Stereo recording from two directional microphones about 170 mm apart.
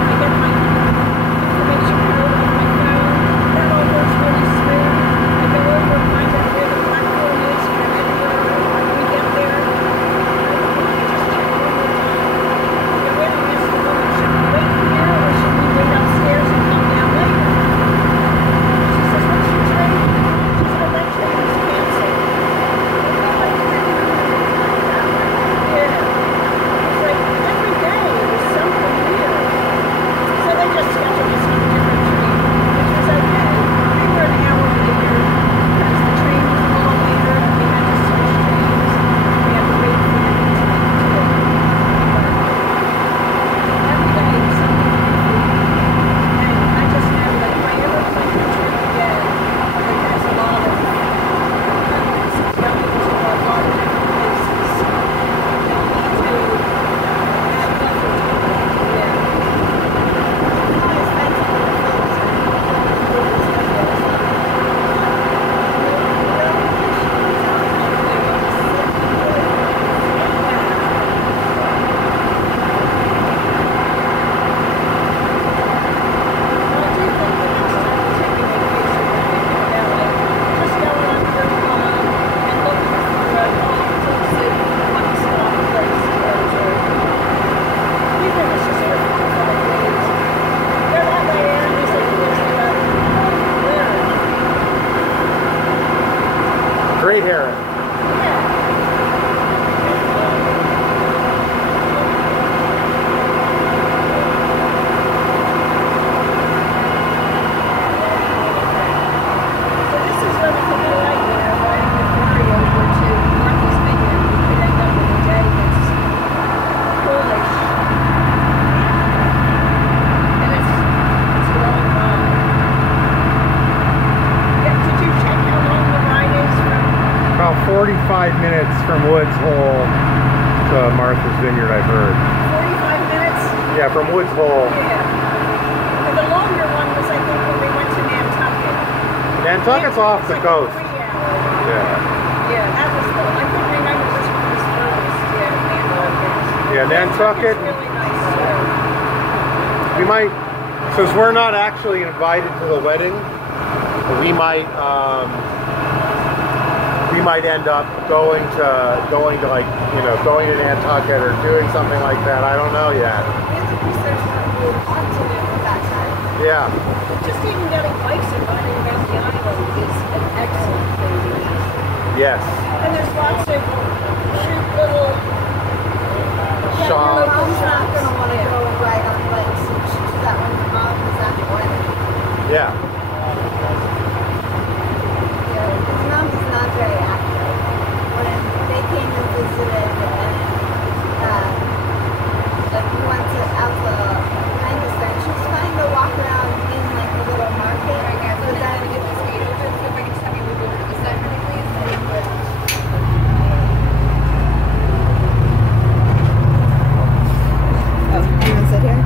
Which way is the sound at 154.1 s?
30° left (ahead or behind).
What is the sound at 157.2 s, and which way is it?
Speech, 20° left (ahead or behind).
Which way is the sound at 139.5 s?
15° left (ahead or behind).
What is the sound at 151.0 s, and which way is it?
Speech, 10° left (ahead or behind).